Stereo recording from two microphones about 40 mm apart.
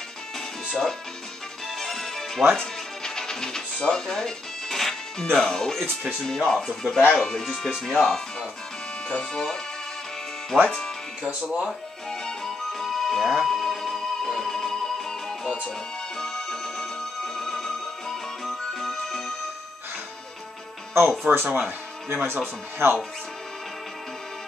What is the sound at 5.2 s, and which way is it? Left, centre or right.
Speech, centre.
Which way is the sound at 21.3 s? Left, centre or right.
Right.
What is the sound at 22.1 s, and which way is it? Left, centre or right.
Speech, right.